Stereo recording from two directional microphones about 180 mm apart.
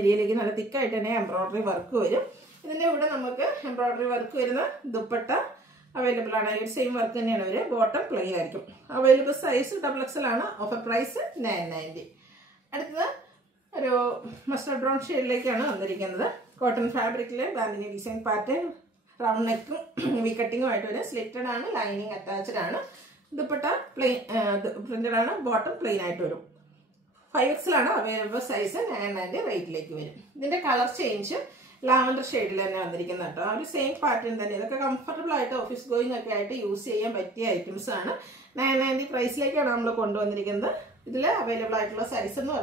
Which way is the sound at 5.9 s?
15° right (ahead or behind).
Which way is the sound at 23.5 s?
15° right (ahead or behind).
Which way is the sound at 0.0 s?
20° right (ahead or behind).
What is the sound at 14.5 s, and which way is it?
A woman's voice, 15° right (ahead or behind).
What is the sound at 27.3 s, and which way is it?
A woman's voice, 15° right (ahead or behind).